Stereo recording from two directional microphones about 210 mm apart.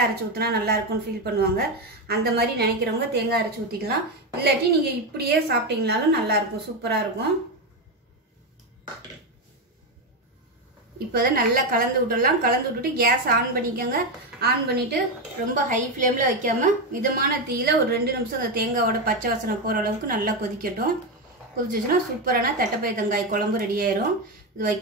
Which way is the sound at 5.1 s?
50° right (ahead or behind).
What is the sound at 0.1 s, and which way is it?
A woman's voice, 45° right (ahead or behind).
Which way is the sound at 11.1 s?
45° right (ahead or behind).